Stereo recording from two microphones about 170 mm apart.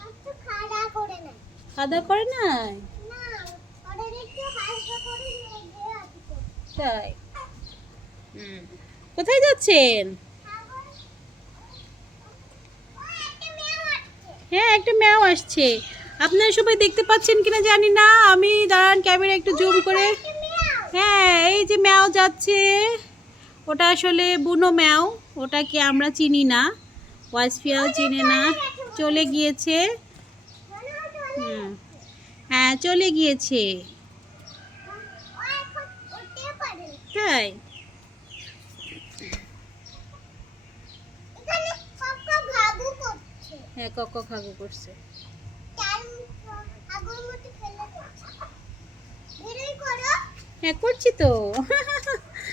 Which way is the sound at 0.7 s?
10° right (ahead or behind).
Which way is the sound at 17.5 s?
5° right (ahead or behind).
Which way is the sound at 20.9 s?
10° right (ahead or behind).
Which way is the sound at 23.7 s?
Centre (ahead or behind).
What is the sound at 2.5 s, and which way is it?
A child's voice, 20° right (ahead or behind).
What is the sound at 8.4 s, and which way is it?
A woman's voice, 5° right (ahead or behind).